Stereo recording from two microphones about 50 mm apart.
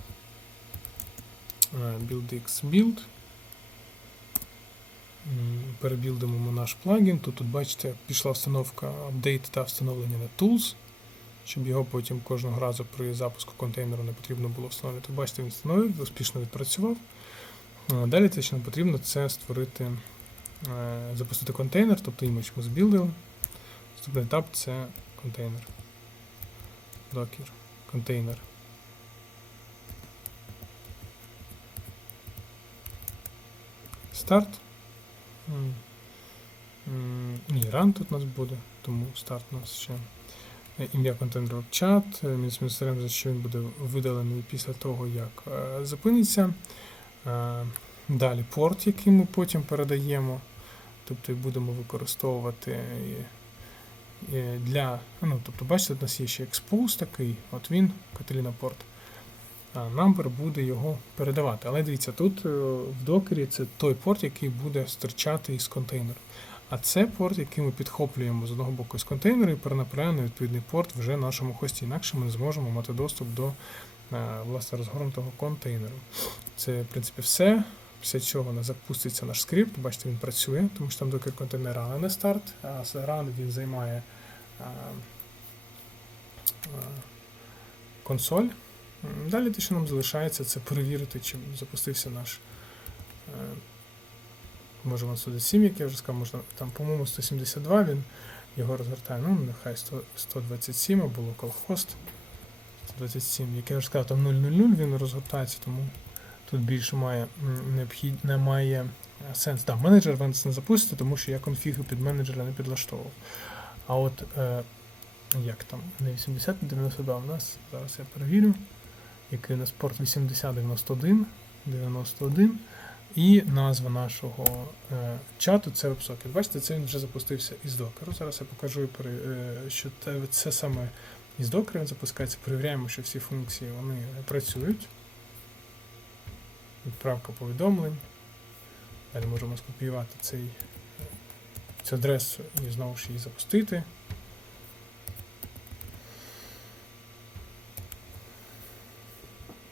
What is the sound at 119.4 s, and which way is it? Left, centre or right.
Speech, right.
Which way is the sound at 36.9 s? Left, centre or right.
Centre.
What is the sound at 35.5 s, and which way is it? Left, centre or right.
Speech, left.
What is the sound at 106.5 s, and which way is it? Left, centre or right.
Speech, centre.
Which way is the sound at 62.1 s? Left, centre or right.
Centre.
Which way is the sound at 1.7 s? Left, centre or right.
Centre.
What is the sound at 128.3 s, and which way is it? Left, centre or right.
Speech, centre.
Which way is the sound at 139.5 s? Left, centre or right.
Centre.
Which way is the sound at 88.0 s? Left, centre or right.
Centre.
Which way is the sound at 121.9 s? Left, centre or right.
Centre.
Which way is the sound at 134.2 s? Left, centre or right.
Centre.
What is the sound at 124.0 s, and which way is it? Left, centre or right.
Speech, right.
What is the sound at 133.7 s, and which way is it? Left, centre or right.
Speech, centre.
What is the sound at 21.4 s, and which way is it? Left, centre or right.
Speech, centre.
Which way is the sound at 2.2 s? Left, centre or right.
Centre.